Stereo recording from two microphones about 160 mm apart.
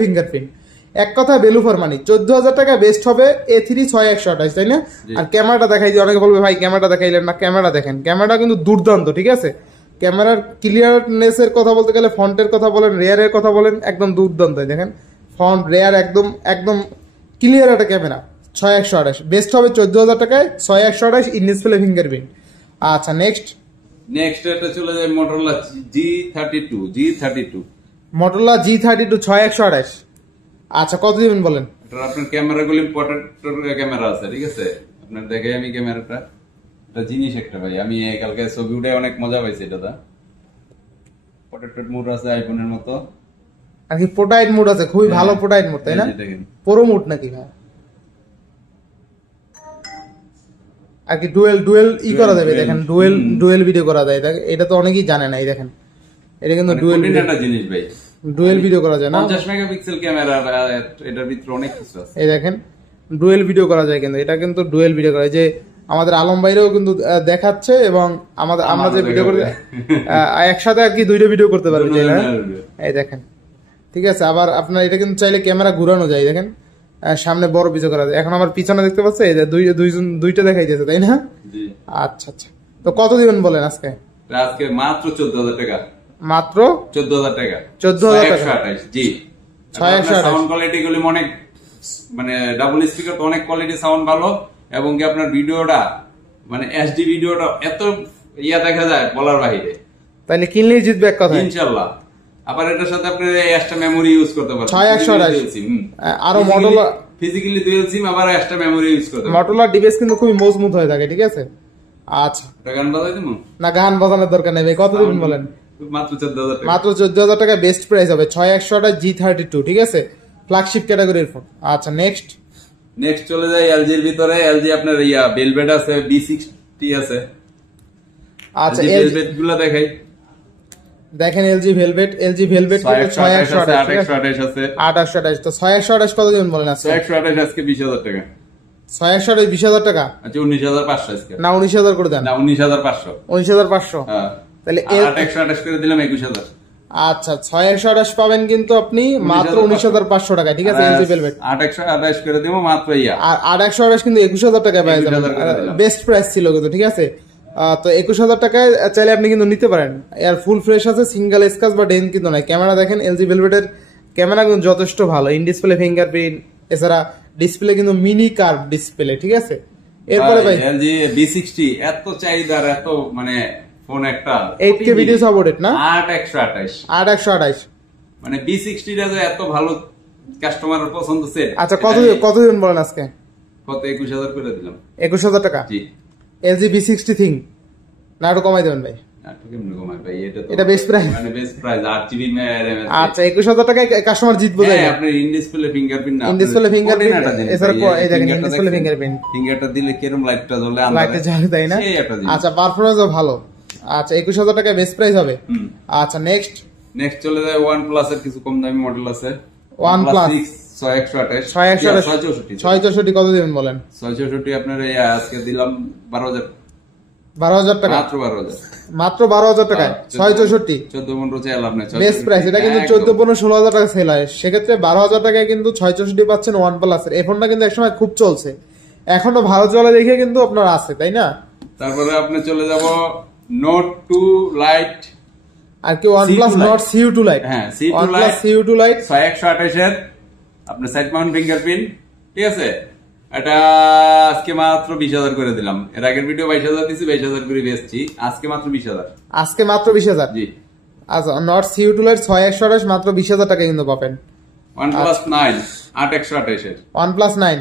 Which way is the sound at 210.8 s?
20° left (ahead or behind).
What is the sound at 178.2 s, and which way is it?
A man's voice, centre (ahead or behind).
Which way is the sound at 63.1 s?
10° right (ahead or behind).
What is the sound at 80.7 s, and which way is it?
A man's voice, 25° right (ahead or behind).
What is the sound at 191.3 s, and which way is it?
A man's voice, centre (ahead or behind).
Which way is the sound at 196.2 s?
25° right (ahead or behind).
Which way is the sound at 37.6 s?
35° left (ahead or behind).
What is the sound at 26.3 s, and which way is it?
A man's voice, centre (ahead or behind).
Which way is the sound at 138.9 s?
35° right (ahead or behind).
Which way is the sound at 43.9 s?
25° right (ahead or behind).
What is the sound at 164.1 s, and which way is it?
Speech, 15° right (ahead or behind).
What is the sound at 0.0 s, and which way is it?
Speech, 25° right (ahead or behind).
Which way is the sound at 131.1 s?
30° right (ahead or behind).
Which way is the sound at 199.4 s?
50° left (ahead or behind).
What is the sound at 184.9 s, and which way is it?
Speech, 15° right (ahead or behind).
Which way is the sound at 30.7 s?
35° right (ahead or behind).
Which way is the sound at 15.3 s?
35° right (ahead or behind).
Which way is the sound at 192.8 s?
10° right (ahead or behind).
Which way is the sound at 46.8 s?
25° right (ahead or behind).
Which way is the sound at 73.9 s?
30° right (ahead or behind).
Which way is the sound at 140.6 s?
Centre (ahead or behind).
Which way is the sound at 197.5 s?
20° right (ahead or behind).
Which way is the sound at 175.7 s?
10° right (ahead or behind).